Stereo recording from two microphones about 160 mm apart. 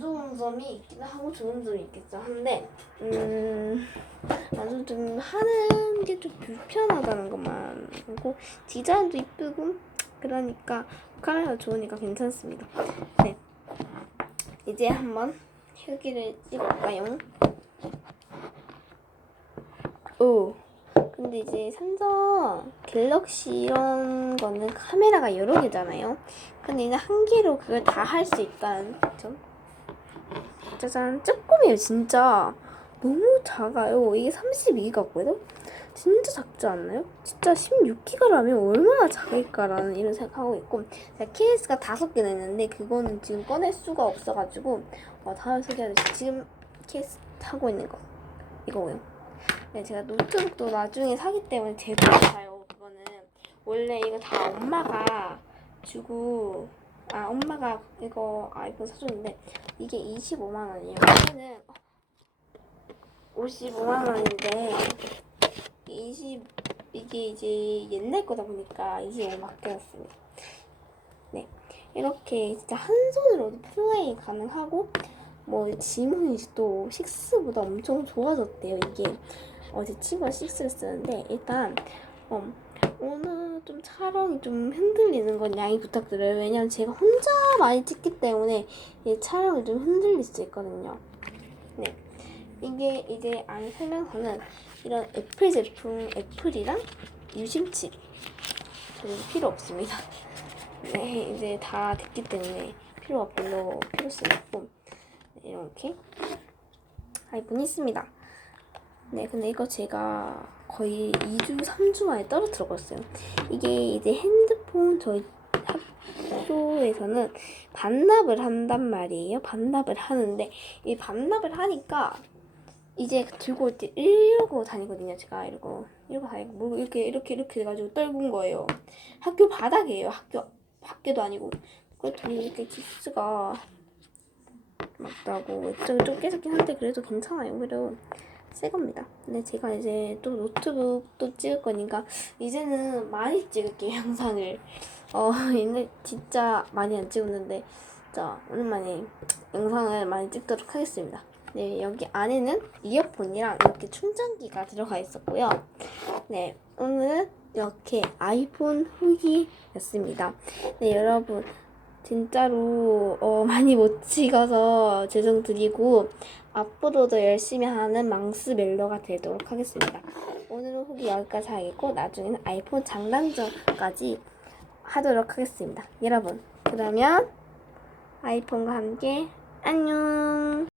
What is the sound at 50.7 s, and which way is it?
Speech, 25° right (ahead or behind).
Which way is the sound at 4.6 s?
15° right (ahead or behind).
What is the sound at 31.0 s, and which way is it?
A woman's voice, 25° right (ahead or behind).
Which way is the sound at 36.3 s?
20° right (ahead or behind).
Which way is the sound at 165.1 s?
15° right (ahead or behind).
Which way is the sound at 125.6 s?
15° left (ahead or behind).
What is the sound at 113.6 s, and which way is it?
Speech, 10° right (ahead or behind).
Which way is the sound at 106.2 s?
10° left (ahead or behind).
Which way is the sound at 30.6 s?
10° right (ahead or behind).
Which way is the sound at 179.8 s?
10° left (ahead or behind).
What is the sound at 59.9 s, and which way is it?
Speech, 30° right (ahead or behind).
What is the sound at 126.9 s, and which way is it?
Speech, 10° right (ahead or behind).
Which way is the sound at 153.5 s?
20° right (ahead or behind).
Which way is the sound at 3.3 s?
25° right (ahead or behind).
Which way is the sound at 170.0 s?
15° left (ahead or behind).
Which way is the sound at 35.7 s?
25° right (ahead or behind).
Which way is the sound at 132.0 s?
5° right (ahead or behind).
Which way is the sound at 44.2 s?
10° right (ahead or behind).